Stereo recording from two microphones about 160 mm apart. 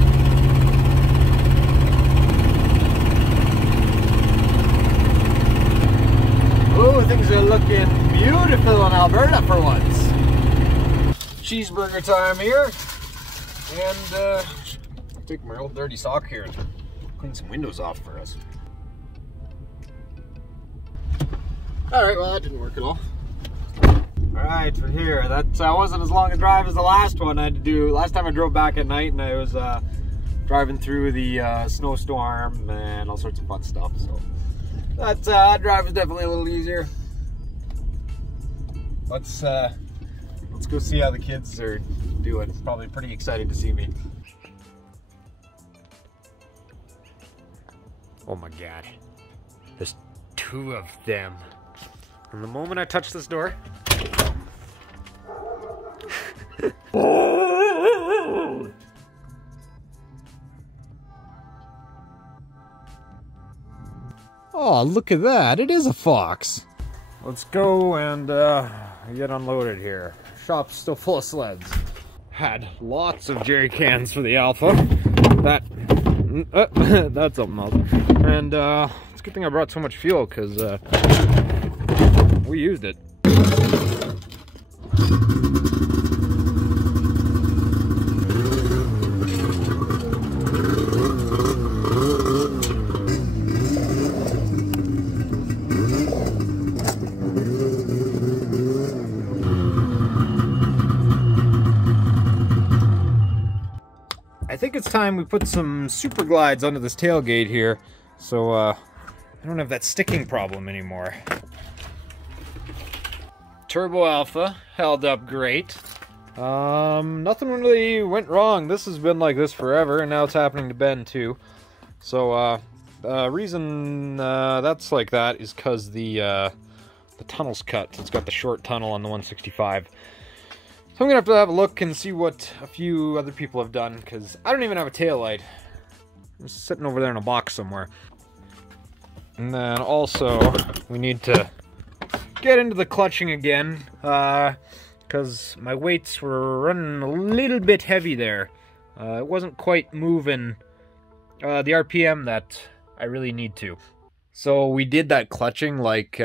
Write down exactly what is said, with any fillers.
Oh, things are looking beautiful in Alberta for once. Cheeseburger time here. And uh, take my old dirty sock here and clean some windows off for us. Alright, well that didn't work at all. Alright, for here, that uh, wasn't as long a drive as the last one I had to do. Last time I drove back at night and I was uh, driving through the uh, snowstorm and all sorts of fun stuff. So that, uh, that drive was definitely a little easier. Let's, uh, let's go see how the kids are doing. Probably pretty excited to see me. Oh my god. There's two of them. And the moment I touch this door, oh, look at that. It is a fox. Let's go and uh, get unloaded here. Shop's still full of sleds. Had lots of jerry cans for the Alpha. That, uh, that's something else. And uh, it's a good thing I brought so much fuel because uh, we used it. I think it's time we put some super glides under this tailgate here, so uh, I don't have that sticking problem anymore. Turbo Alpha held up great. Um, nothing really went wrong. This has been like this forever, and now it's happening to Ben too. So uh, the reason uh, that's like that is because the uh, the tunnel's cut. It's got the short tunnel on the one sixty-five. So I'm gonna have to have a look and see what a few other people have done, because I don't even have a taillight. It's sitting over there in a box somewhere. And then also, we need to get into the clutching again, because uh, my weights were running a little bit heavy there. Uh, it wasn't quite moving uh, the R P M that I really need to. So we did that clutching like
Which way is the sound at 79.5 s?
5° left (ahead or behind).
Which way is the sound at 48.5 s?
10° right (ahead or behind).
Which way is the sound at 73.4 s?
25° right (ahead or behind).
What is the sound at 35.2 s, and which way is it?
Speech, 15° left (ahead or behind).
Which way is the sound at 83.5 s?
5° left (ahead or behind).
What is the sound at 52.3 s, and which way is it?
Speech, 5° left (ahead or behind).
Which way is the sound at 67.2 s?
15° left (ahead or behind).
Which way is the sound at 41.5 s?
15° left (ahead or behind).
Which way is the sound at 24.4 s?
15° left (ahead or behind).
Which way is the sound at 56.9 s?
25° left (ahead or behind).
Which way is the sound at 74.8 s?
Centre (ahead or behind).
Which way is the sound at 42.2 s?
5° left (ahead or behind).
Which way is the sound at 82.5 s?
5° right (ahead or behind).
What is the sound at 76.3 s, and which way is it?
Speech, 25° right (ahead or behind).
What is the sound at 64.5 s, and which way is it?
Speech, 35° left (ahead or behind).